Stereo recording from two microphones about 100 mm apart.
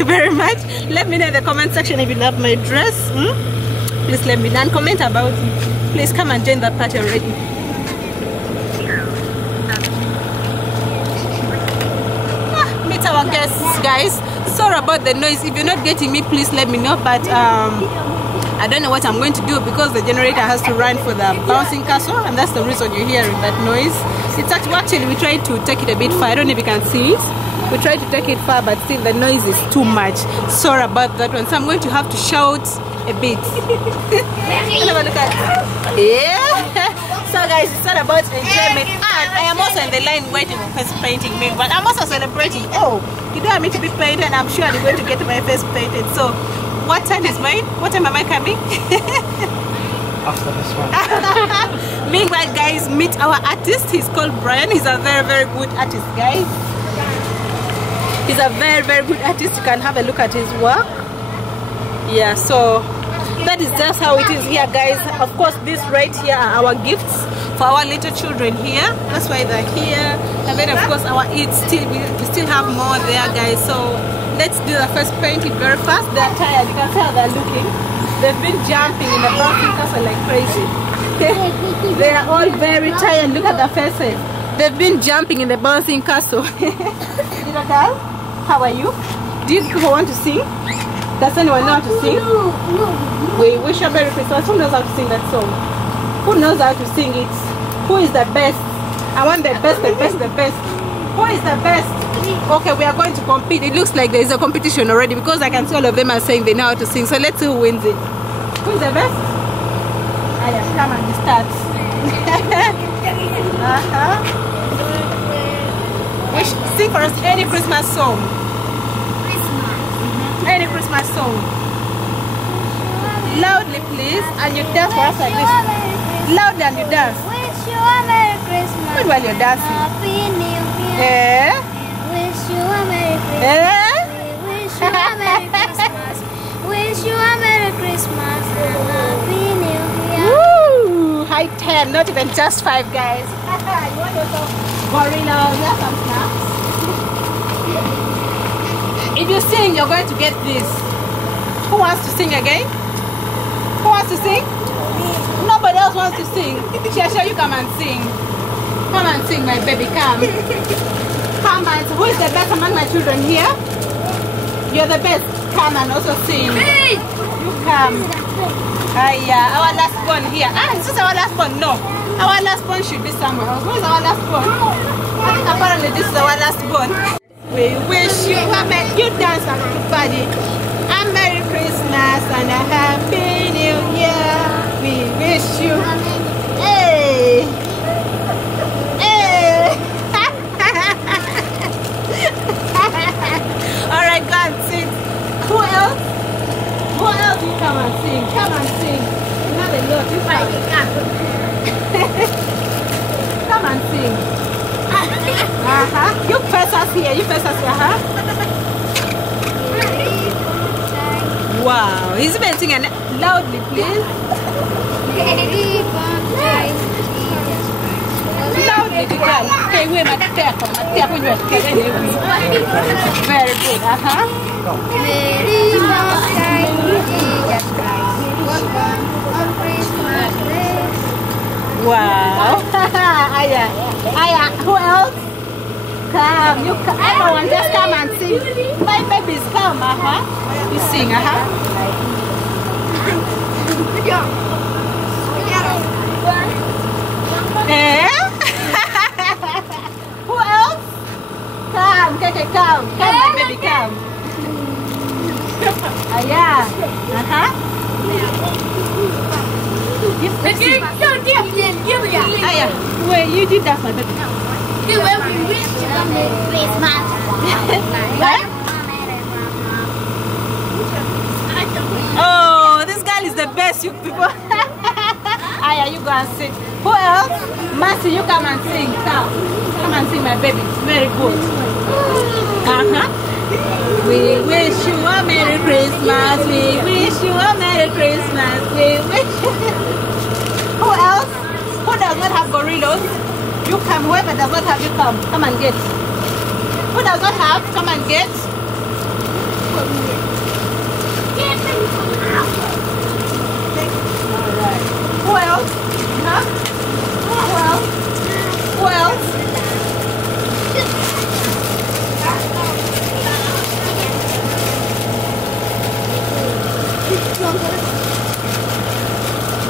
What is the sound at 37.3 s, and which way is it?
Speech, 15° left (ahead or behind).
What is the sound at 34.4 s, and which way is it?
Speech, 5° right (ahead or behind).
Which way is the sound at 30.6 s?
Centre (ahead or behind).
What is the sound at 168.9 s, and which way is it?
Speech, centre (ahead or behind).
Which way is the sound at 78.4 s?
15° right (ahead or behind).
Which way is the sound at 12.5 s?
Centre (ahead or behind).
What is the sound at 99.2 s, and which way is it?
Speech, 15° right (ahead or behind).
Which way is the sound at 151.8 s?
5° right (ahead or behind).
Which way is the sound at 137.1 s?
Centre (ahead or behind).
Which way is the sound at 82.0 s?
15° right (ahead or behind).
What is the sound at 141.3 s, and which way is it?
A woman's voice, 15° right (ahead or behind).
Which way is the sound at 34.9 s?
10° left (ahead or behind).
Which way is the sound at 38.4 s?
Centre (ahead or behind).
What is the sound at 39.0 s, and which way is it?
Speech, 15° left (ahead or behind).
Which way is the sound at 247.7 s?
5° left (ahead or behind).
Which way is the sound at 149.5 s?
10° left (ahead or behind).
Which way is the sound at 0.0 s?
Centre (ahead or behind).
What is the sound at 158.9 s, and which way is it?
A woman's voice, 5° right (ahead or behind).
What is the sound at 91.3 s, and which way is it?
Speech, 15° right (ahead or behind).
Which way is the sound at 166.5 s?
10° right (ahead or behind).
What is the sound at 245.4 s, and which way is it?
Vehicle, 5° right (ahead or behind).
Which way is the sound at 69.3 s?
5° right (ahead or behind).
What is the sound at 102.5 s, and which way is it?
Speech, 10° right (ahead or behind).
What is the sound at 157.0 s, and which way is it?
A woman's voice, centre (ahead or behind).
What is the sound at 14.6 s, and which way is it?
Speech, 5° right (ahead or behind).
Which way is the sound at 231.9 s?
5° left (ahead or behind).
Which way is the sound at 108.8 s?
5° right (ahead or behind).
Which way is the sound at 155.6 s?
Centre (ahead or behind).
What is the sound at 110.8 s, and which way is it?
Speech, 5° right (ahead or behind).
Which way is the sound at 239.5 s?
5° left (ahead or behind).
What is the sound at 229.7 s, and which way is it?
Vehicle, 5° right (ahead or behind).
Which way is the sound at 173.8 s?
10° right (ahead or behind).